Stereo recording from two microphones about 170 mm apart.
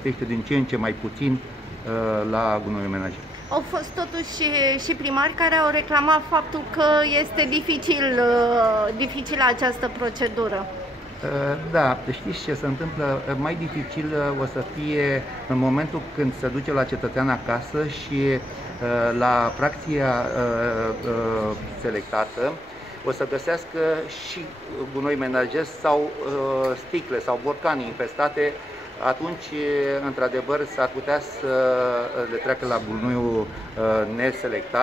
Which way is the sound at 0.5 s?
5° right (ahead or behind).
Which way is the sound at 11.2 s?
Centre (ahead or behind).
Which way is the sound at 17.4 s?
Centre (ahead or behind).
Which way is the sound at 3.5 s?
20° right (ahead or behind).